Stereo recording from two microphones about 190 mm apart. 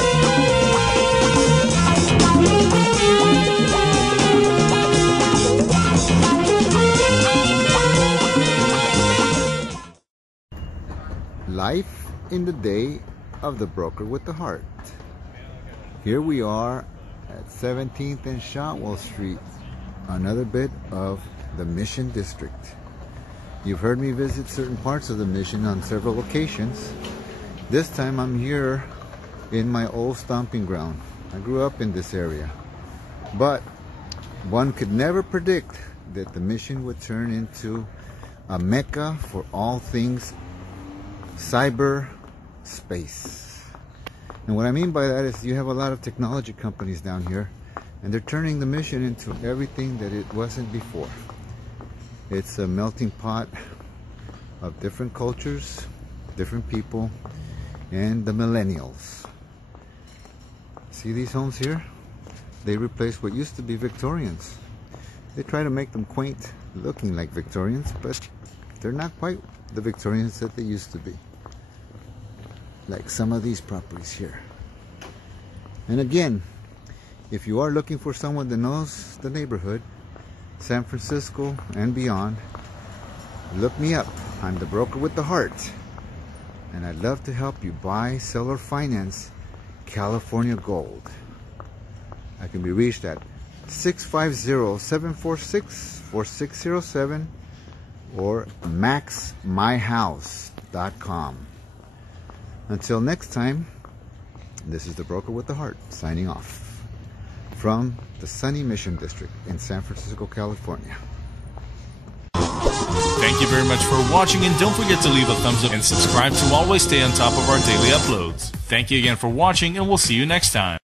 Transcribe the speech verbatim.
Life in the day of the broker with the heart. Here we are at seventeenth and Shotwell Street, another bit of the Mission District. You've heard me visit certain parts of the Mission on several occasions. This time I'm here in my old stomping ground. I grew up in this area, but one could never predict that the Mission would turn into a mecca for all things cyber space. And what I mean by that is you have a lot of technology companies down here, and they're turning the Mission into everything that it wasn't before. It's a melting pot of different cultures, different people, and the millennials. See these homes here? They replace what used to be Victorians. They try to make them quaint, looking like Victorians, but they're not quite the Victorians that they used to be. Like some of these properties here. And again, if you are looking for someone that knows the neighborhood, San Francisco and beyond, look me up. I'm the broker with the heart, and I'd love to help you buy, sell, or finance California gold. I can be reached at six five zero, seven four six, four six zero seven or max my house dot com. Until next time, this is the broker with the heart signing off from the sunny Mission District in San Francisco, California. Thank you very much for watching, and don't forget to leave a thumbs up and subscribe to always stay on top of our daily uploads. Thank you again for watching, and we'll see you next time.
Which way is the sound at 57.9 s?
10° left (ahead or behind).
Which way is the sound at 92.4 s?
5° left (ahead or behind).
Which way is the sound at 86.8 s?
5° left (ahead or behind).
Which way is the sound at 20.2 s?
15° left (ahead or behind).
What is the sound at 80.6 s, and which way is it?
Speech, 5° left (ahead or behind).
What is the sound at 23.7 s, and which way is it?
Speech, 5° left (ahead or behind).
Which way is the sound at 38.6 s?
5° left (ahead or behind).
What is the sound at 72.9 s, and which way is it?
Speech, 20° left (ahead or behind).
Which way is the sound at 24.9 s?
20° left (ahead or behind).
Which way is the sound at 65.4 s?
5° left (ahead or behind).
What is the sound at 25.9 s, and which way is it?
Speech, 5° left (ahead or behind).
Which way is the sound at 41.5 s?
5° left (ahead or behind).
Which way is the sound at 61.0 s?
5° left (ahead or behind).